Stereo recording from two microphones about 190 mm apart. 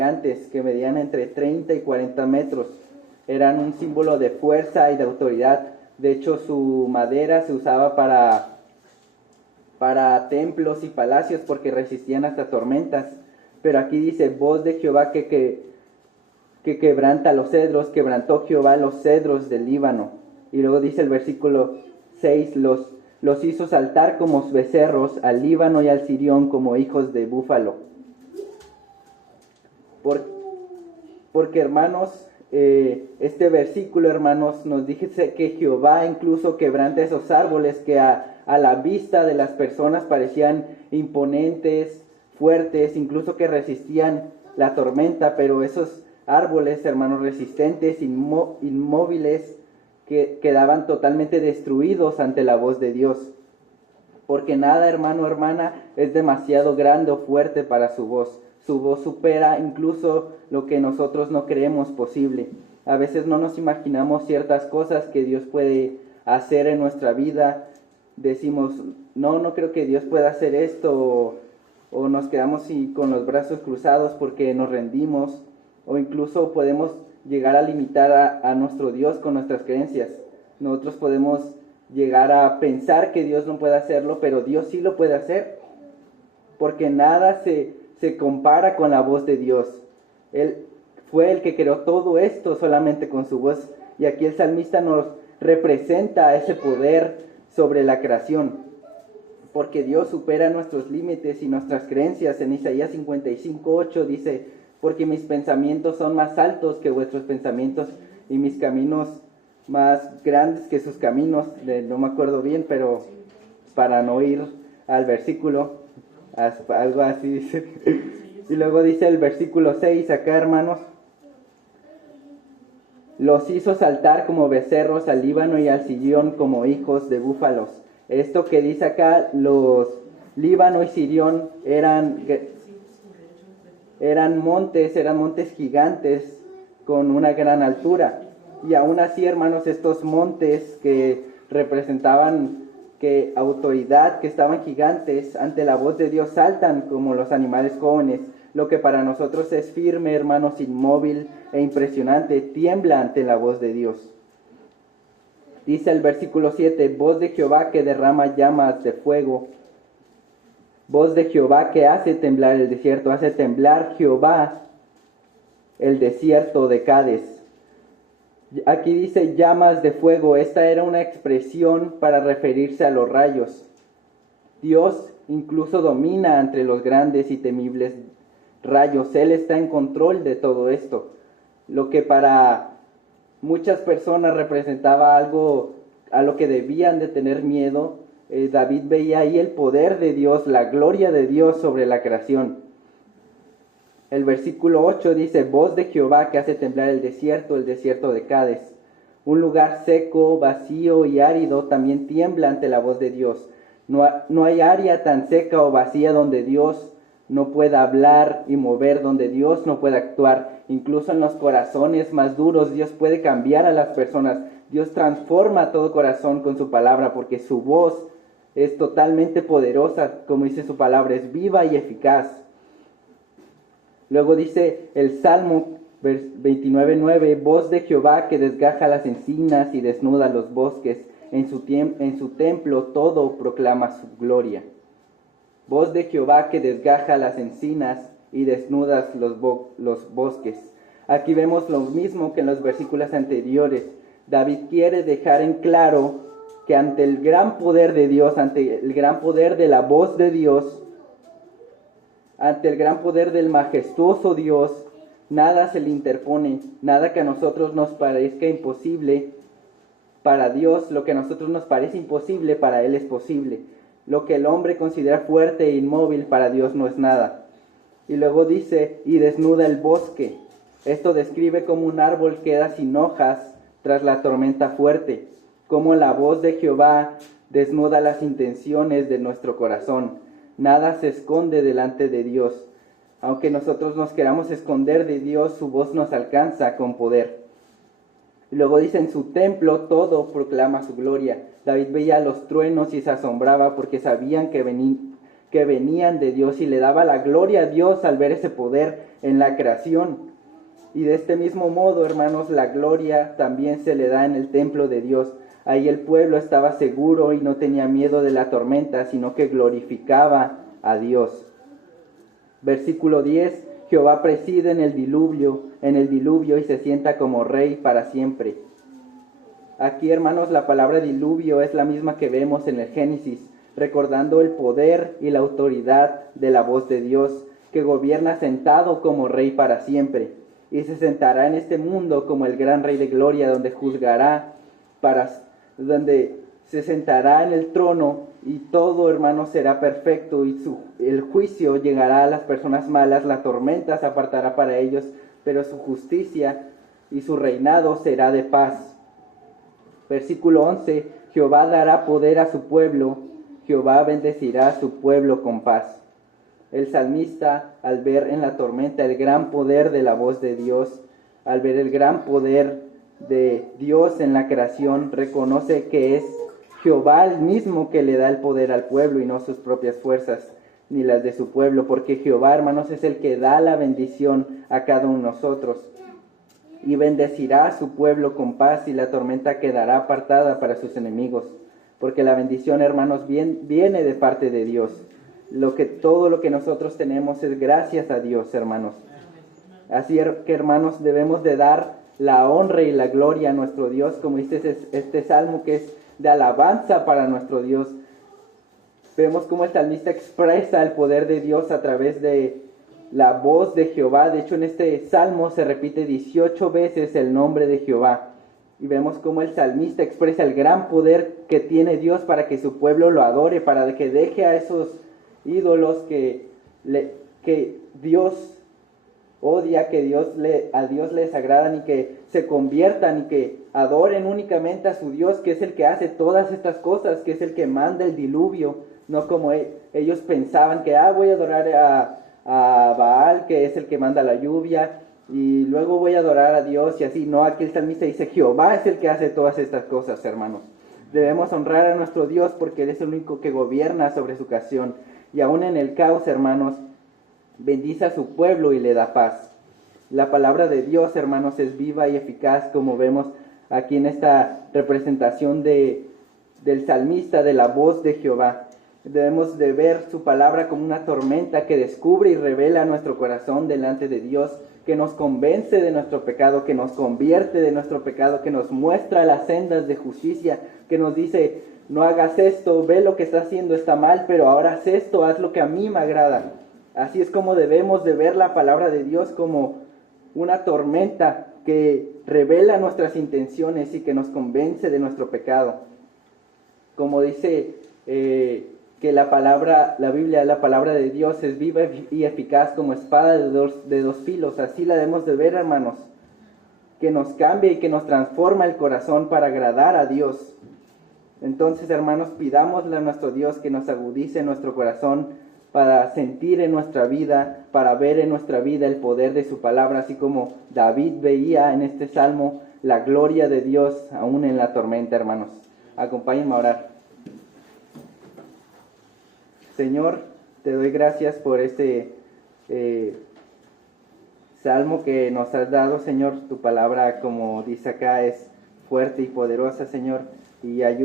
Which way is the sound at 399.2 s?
35° right (ahead or behind).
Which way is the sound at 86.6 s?
35° right (ahead or behind).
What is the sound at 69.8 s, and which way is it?
Speech, 40° right (ahead or behind).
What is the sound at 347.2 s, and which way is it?
Speech, 35° right (ahead or behind).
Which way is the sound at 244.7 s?
30° right (ahead or behind).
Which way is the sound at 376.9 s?
30° right (ahead or behind).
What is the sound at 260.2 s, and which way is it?
Speech, 30° right (ahead or behind).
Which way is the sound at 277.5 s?
35° right (ahead or behind).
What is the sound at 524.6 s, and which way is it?
A man's voice, 40° right (ahead or behind).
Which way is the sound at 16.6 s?
35° right (ahead or behind).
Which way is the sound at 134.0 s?
30° right (ahead or behind).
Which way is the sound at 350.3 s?
35° right (ahead or behind).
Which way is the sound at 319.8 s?
35° right (ahead or behind).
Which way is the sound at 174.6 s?
35° right (ahead or behind).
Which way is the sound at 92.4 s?
35° right (ahead or behind).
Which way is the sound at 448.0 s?
35° right (ahead or behind).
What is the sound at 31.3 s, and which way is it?
Speech, 35° right (ahead or behind).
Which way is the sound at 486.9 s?
35° right (ahead or behind).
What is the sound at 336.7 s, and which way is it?
Speech, 35° right (ahead or behind).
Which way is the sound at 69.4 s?
40° right (ahead or behind).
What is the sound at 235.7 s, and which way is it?
Speech, 30° right (ahead or behind).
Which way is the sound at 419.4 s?
30° right (ahead or behind).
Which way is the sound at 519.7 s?
35° right (ahead or behind).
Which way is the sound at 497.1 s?
40° right (ahead or behind).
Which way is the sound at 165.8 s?
30° right (ahead or behind).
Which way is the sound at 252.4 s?
30° right (ahead or behind).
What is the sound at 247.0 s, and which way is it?
Speech, 35° right (ahead or behind).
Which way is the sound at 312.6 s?
35° right (ahead or behind).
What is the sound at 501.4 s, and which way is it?
A man's voice, 30° right (ahead or behind).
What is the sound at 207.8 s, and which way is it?
Speech, 30° right (ahead or behind).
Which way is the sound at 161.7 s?
35° right (ahead or behind).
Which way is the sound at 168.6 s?
30° right (ahead or behind).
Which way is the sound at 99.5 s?
45° right (ahead or behind).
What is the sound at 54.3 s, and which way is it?
A man's voice, 35° right (ahead or behind).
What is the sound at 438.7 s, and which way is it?
A man's voice, 35° right (ahead or behind).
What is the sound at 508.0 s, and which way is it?
A man's voice, 35° right (ahead or behind).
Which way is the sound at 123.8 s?
35° right (ahead or behind).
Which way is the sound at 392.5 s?
35° right (ahead or behind).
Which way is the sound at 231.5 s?
30° right (ahead or behind).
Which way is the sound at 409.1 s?
35° right (ahead or behind).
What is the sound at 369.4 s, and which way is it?
Speech, 40° right (ahead or behind).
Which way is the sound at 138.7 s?
40° right (ahead or behind).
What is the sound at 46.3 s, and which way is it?
A man's voice, 35° right (ahead or behind).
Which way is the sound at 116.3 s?
40° right (ahead or behind).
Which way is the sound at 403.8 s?
35° right (ahead or behind).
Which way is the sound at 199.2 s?
30° right (ahead or behind).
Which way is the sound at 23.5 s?
35° right (ahead or behind).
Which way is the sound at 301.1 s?
25° right (ahead or behind).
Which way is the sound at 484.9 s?
40° right (ahead or behind).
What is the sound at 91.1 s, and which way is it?
Speech, 35° right (ahead or behind).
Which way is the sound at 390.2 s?
35° right (ahead or behind).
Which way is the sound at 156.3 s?
35° right (ahead or behind).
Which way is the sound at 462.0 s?
30° right (ahead or behind).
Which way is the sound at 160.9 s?
35° right (ahead or behind).